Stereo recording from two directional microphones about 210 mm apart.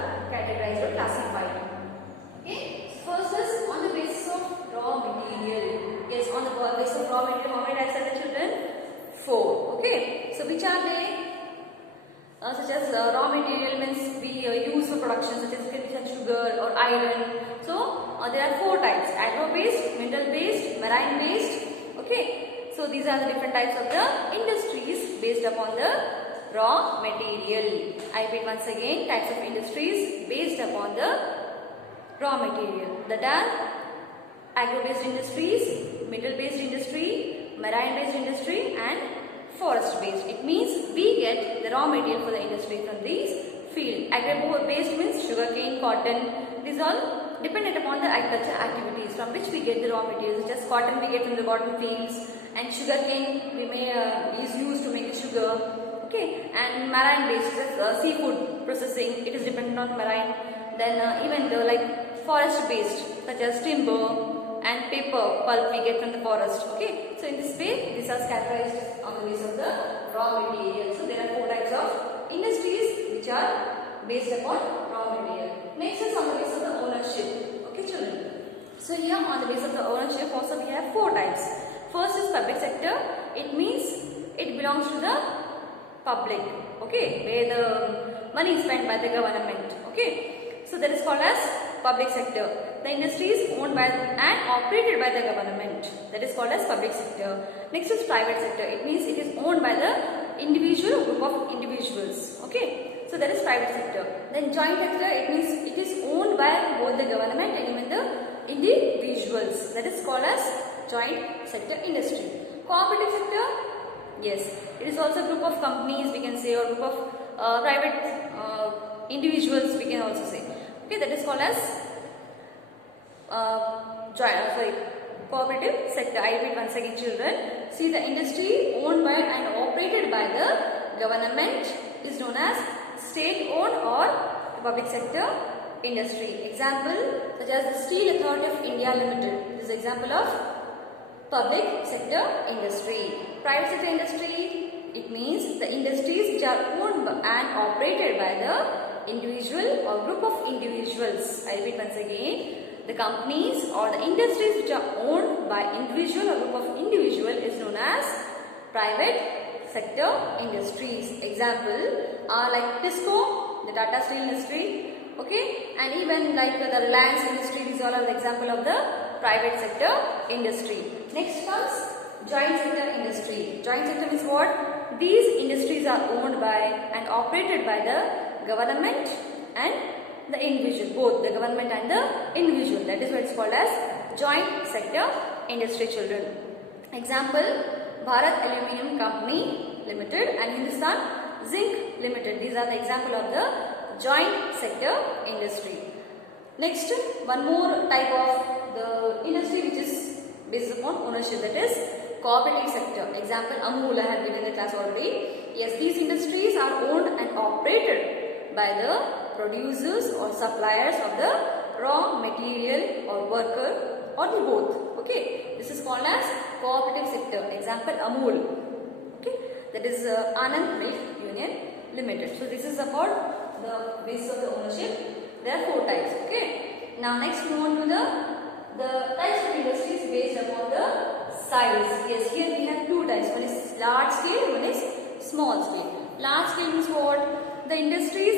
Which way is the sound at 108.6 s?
15° right (ahead or behind).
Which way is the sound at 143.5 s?
15° right (ahead or behind).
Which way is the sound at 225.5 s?
10° right (ahead or behind).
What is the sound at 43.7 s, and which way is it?
A woman's voice, 10° right (ahead or behind).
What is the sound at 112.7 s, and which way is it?
A woman's voice, 15° right (ahead or behind).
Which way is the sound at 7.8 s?
10° right (ahead or behind).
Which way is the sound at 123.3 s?
10° right (ahead or behind).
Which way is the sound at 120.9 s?
5° right (ahead or behind).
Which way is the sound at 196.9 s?
15° right (ahead or behind).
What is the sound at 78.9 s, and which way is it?
A woman's voice, 15° right (ahead or behind).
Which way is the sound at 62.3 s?
5° right (ahead or behind).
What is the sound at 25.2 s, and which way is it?
A woman's voice, 10° right (ahead or behind).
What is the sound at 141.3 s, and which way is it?
A woman's voice, 15° right (ahead or behind).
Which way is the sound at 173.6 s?
15° right (ahead or behind).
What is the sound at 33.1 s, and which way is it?
A woman's voice, 5° right (ahead or behind).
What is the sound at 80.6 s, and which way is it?
A woman's voice, 10° right (ahead or behind).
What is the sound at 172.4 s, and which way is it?
A woman's voice, 10° right (ahead or behind).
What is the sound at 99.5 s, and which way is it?
A woman's voice, 10° right (ahead or behind).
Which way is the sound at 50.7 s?
10° right (ahead or behind).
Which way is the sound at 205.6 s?
15° right (ahead or behind).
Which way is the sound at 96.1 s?
10° right (ahead or behind).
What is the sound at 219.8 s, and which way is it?
A woman's voice, 15° right (ahead or behind).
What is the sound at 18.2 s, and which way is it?
A woman's voice, 10° right (ahead or behind).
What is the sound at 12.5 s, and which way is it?
A woman's voice, 15° right (ahead or behind).